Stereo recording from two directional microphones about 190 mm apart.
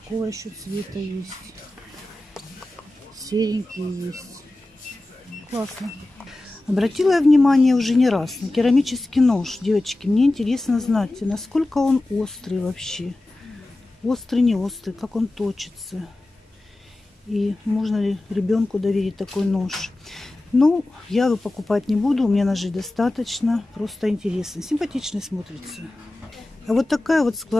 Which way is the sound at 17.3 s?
Centre (ahead or behind).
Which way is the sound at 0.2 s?
15° right (ahead or behind).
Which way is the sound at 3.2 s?
20° right (ahead or behind).